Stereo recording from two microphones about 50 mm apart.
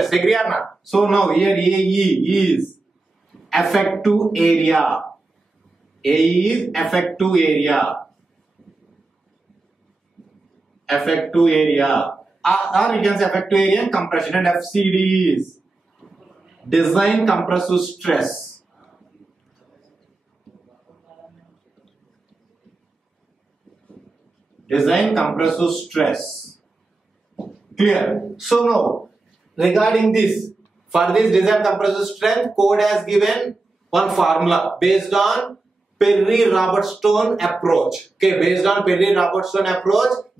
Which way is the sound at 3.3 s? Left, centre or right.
Centre.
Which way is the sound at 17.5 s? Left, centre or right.
Centre.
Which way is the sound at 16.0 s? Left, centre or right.
Centre.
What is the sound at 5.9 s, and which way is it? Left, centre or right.
Speech, centre.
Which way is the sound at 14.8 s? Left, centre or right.
Centre.